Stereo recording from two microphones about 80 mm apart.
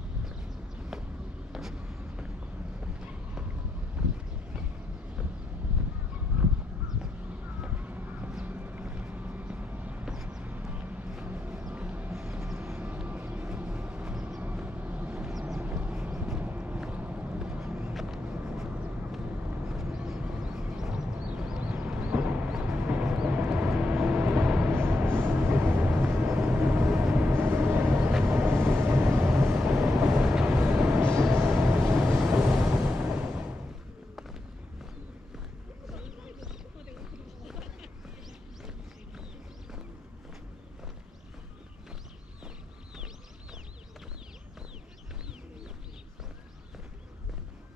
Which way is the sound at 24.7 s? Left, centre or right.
Right.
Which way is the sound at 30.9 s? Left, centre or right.
Right.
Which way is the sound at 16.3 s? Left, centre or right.
Centre.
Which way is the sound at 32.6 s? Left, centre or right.
Centre.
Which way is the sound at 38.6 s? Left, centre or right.
Centre.